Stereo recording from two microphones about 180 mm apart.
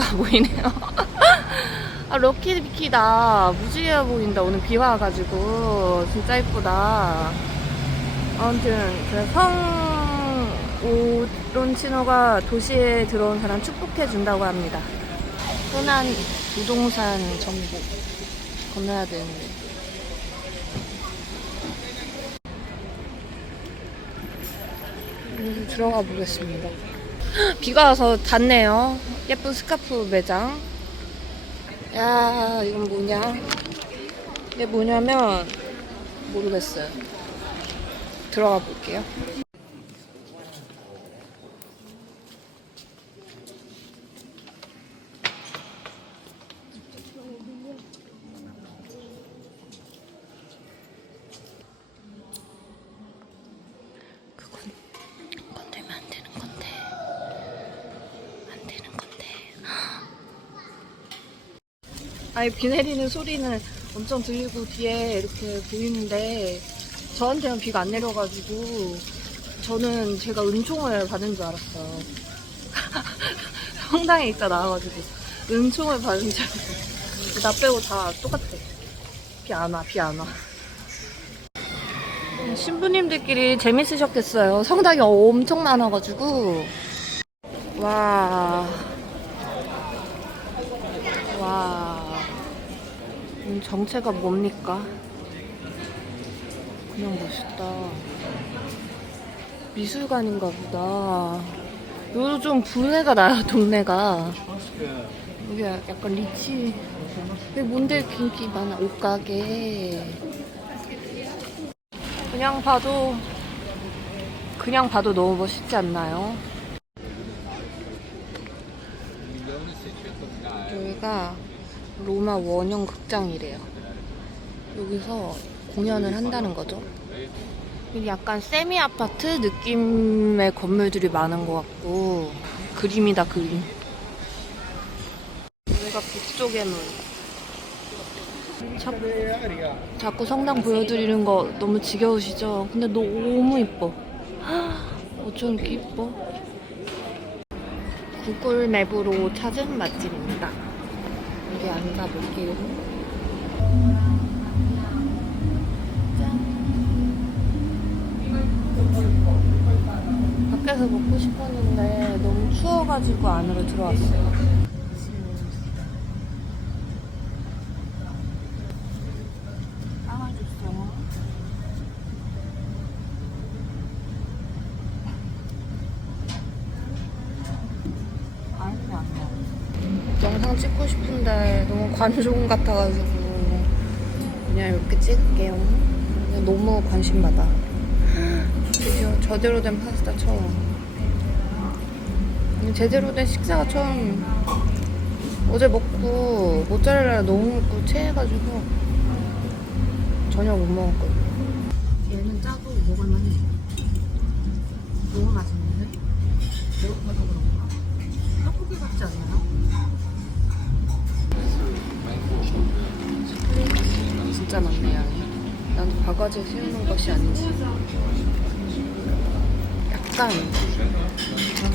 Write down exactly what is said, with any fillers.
보이네요. 아, 럭키비키다. 무지개 보인다. 오늘 비 와가지고 진짜 이쁘다. 아무튼 성 오론치노가 도시에 들어온 사람 축복해준다고 합니다. 흔한 부동산 정보 건너야 되는데. 여기 들어가 보겠습니다. 비가 와서 닫네요. 예쁜 스카프 매장. 야, 이건 뭐냐? 이게 뭐냐면 모르겠어요. 들어가 볼게요. 그건 건들면 안 되는 건데. 안 되는 건데. 아니, 비 내리는 소리는 엄청 들리고 뒤에 이렇게 보이는데 저한테는 비가 안 내려가지고 저는 제가 은총을 받은 줄 알았어요. 성당에 있다 나와가지고 은총을 받은 줄 알았어요. 나 빼고 다 똑같아. 비 안 와, 비 안 와. 신부님들끼리 재밌으셨겠어요. 성당이 엄청 많아가지고. 와. 와. 이 정체가 뭡니까? 그냥 멋있다. 미술관인가 보다. 여기도 좀 분해가 나요, 동네가. 여기 약간 리치. 여기 뭔데 이렇게 인기 많아? 옷가게. 그냥 봐도, 그냥 봐도 너무 멋있지 않나요? 여기가 로마 원형 극장이래요. 여기서 공연을 한다는 거죠. 약간 세미 아파트 느낌의 건물들이 많은 것 같고 그림이다, 그림. 여기가 북쪽의 문. 자꾸, 자꾸 성당 보여드리는 거 너무 지겨우시죠? 근데 너무 이뻐. 어쩜 이렇게 이뻐? 구글 맵으로 찾은 맛집입니다. 여기 앉아 볼게요. 밖에서 먹고 싶었는데 너무 추워가지고 안으로 들어왔어요. 빵을 줬어. 아니, 아니야. 영상 찍고 싶은데 너무 관종 같아가지고 그냥 이렇게 찍을게요. 너무 관심 받아. 드디어 제대로 된 파스타 처음. 제대로 된 식사가 처음. 어제 먹고 모짜렐라 너무 먹고 체해가지고 저녁 못 먹었거든요. 얘는 짜고 먹을만해. 너무 맛있는데? 배고파서 그런가? 떡볶이 같지 않나요? 진짜 많네, 양이. 난 바가지에 세우는 것이 아니지. 약간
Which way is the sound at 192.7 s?
5° right (ahead or behind).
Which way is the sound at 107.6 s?
10° right (ahead or behind).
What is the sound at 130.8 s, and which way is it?
Speech, centre (ahead or behind).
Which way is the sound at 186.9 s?
10° right (ahead or behind).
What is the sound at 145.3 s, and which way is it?
Speech, centre (ahead or behind).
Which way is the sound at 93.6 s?
5° left (ahead or behind).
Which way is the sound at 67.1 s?
Centre (ahead or behind).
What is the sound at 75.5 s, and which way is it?
Speech, centre (ahead or behind).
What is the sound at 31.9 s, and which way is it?
Female singing, 15° right (ahead or behind).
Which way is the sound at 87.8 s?
Centre (ahead or behind).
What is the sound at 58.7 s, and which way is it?
Whispering, 5° left (ahead or behind).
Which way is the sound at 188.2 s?
10° right (ahead or behind).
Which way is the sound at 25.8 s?
10° left (ahead or behind).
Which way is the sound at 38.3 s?
10° right (ahead or behind).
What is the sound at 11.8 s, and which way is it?
Speech, 5° left (ahead or behind).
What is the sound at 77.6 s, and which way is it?
Speech, centre (ahead or behind).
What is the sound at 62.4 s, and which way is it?
Speech, centre (ahead or behind).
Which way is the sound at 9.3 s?
10° left (ahead or behind).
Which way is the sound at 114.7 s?
5° left (ahead or behind).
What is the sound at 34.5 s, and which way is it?
Female singing, 20° right (ahead or behind).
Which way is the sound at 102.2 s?
5° left (ahead or behind).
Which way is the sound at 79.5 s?
5° right (ahead or behind).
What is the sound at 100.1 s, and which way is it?
Speech, 25° left (ahead or behind).